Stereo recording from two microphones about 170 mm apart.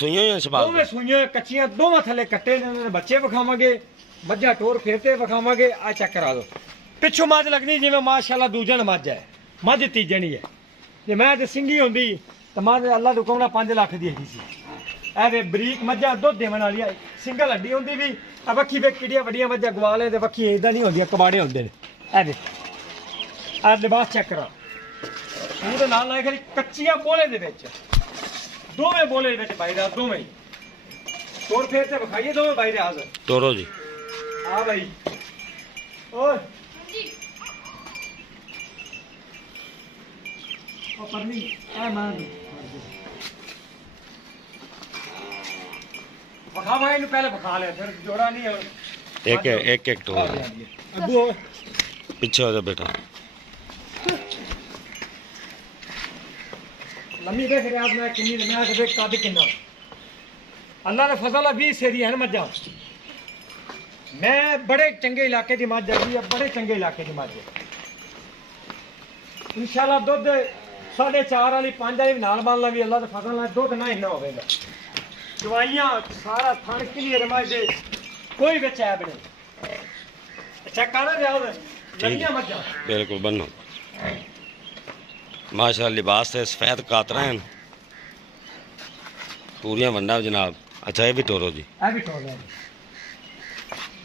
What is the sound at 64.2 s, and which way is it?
A man's voice, 65° left (ahead or behind).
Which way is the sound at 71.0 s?
45° left (ahead or behind).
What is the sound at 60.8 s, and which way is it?
A man's voice, 55° left (ahead or behind).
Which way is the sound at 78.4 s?
Centre (ahead or behind).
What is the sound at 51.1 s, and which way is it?
A man's voice, 75° left (ahead or behind).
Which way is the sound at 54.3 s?
65° left (ahead or behind).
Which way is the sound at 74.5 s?
60° left (ahead or behind).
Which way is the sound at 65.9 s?
30° left (ahead or behind).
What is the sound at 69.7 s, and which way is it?
Speech, 55° left (ahead or behind).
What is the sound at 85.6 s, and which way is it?
A man's voice, centre (ahead or behind).